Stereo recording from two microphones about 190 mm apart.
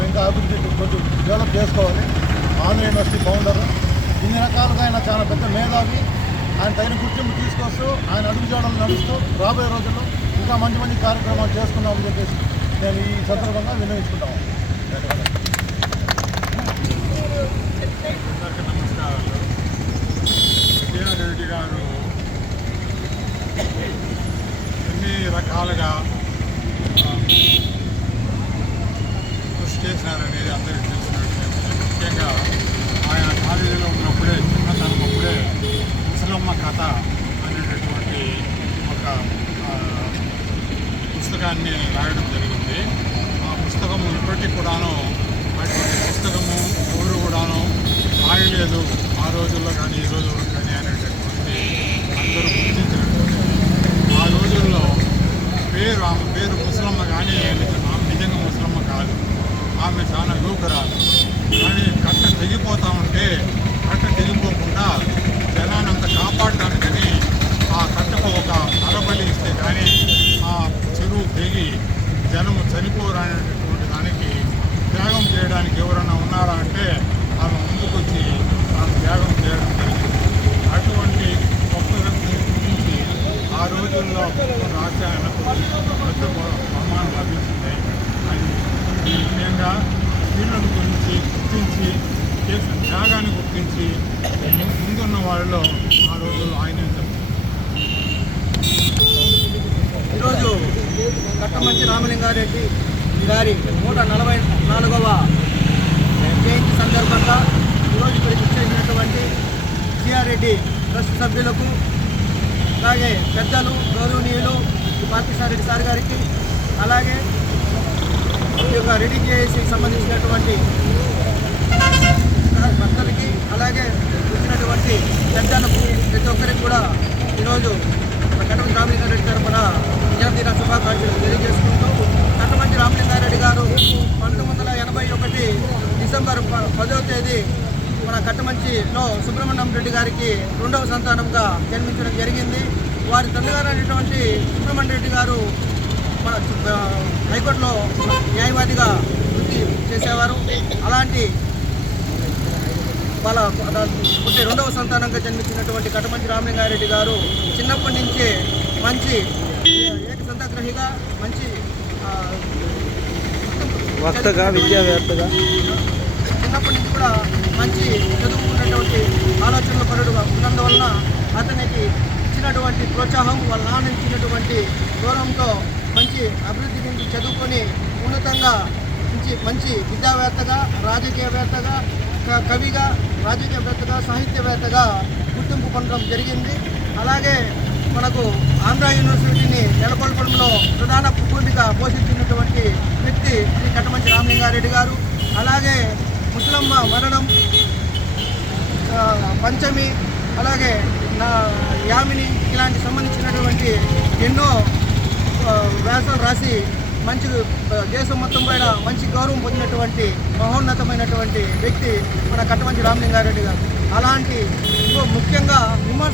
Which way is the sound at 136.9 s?
10° left (ahead or behind).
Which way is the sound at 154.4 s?
10° left (ahead or behind).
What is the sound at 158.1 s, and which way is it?
Speech, 10° left (ahead or behind).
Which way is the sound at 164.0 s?
15° left (ahead or behind).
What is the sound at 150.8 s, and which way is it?
Speech, 10° left (ahead or behind).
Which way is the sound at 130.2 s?
10° left (ahead or behind).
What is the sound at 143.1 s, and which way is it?
Speech, 10° left (ahead or behind).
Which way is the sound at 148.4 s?
10° left (ahead or behind).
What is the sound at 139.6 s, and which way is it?
Speech, 10° left (ahead or behind).